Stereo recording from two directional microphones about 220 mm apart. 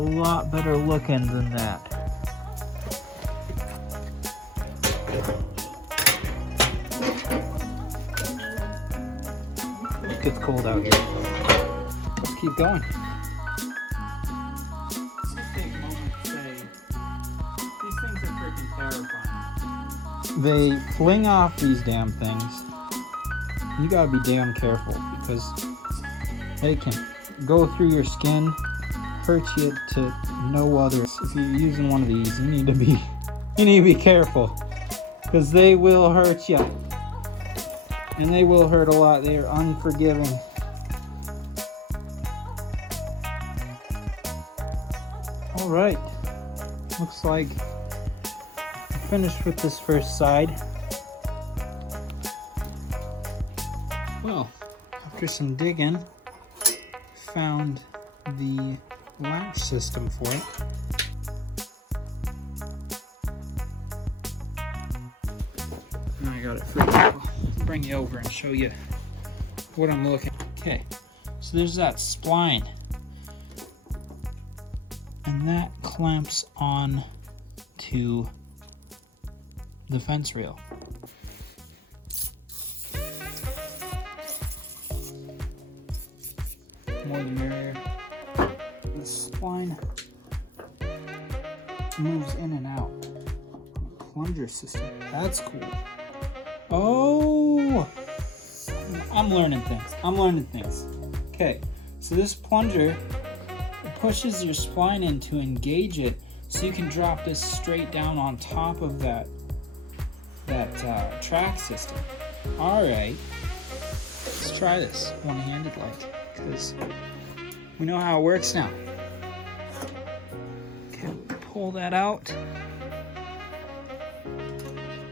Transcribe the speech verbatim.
a lot better looking than that. It gets cold out here. Let's keep going. Let's just take a moment to say, these things are freaking terrifying. They fling off these damn things. You gotta be damn careful because they can go through your skin, hurt you to no other. If you're using one of these, you need to be you need to be careful because they will hurt you. And they will hurt a lot. They are unforgiving. Alright. Looks like I'm finished with this first side. Well, after some digging, found the latch system for it. And I got it free. I'll bring you over and show you what I'm looking at. Okay, so there's that spline. And that clamps on to the fence rail. More the merrier. The spline moves in and out. Plunger system. That's cool. Oh! I'm learning things. I'm learning things. Okay, so this plunger pushes your spline in to engage it, so you can drop this straight down on top of that that uh, track system. All right, let's try this one-handed like, because we know how it works now. Okay, pull that out.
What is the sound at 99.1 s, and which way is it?
Speech, 25° left (ahead or behind).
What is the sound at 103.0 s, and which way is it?
Music, centre (ahead or behind).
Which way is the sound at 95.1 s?
20° left (ahead or behind).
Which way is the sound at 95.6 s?
Centre (ahead or behind).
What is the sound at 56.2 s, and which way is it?
Music, centre (ahead or behind).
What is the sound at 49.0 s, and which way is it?
Speech, 15° left (ahead or behind).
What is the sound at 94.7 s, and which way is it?
Speech, centre (ahead or behind).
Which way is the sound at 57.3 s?
20° left (ahead or behind).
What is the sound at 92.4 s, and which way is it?
Speech, 15° left (ahead or behind).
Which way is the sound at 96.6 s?
25° left (ahead or behind).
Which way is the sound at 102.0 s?
30° left (ahead or behind).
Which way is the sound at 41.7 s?
Centre (ahead or behind).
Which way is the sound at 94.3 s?
15° left (ahead or behind).